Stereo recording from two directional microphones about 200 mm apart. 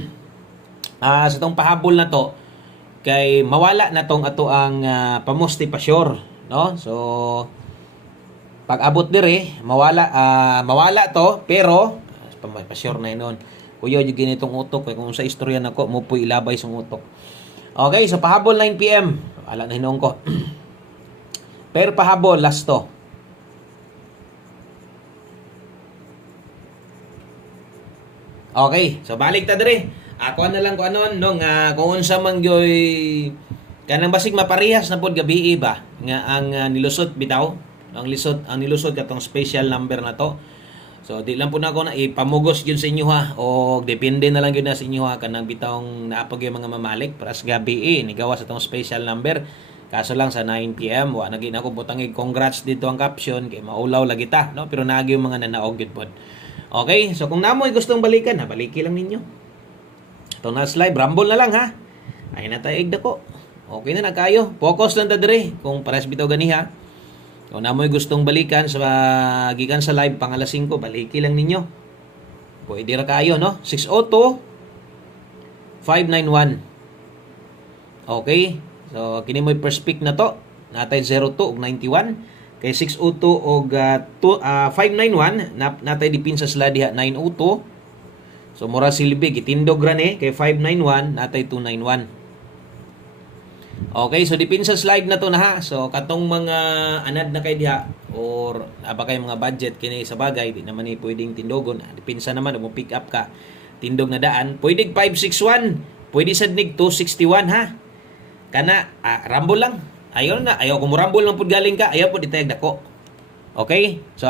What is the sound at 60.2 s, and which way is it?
A man's voice, 25° right (ahead or behind).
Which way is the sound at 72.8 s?
30° right (ahead or behind).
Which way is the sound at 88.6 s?
25° right (ahead or behind).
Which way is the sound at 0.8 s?
15° right (ahead or behind).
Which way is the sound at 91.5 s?
30° right (ahead or behind).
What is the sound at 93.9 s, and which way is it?
Speech, 25° right (ahead or behind).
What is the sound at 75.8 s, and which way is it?
Speech, 30° right (ahead or behind).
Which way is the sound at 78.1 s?
30° right (ahead or behind).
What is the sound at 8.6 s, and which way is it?
Speech, 25° right (ahead or behind).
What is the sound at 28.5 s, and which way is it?
A man's voice, 20° right (ahead or behind).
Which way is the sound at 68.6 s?
30° right (ahead or behind).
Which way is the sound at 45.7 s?
30° right (ahead or behind).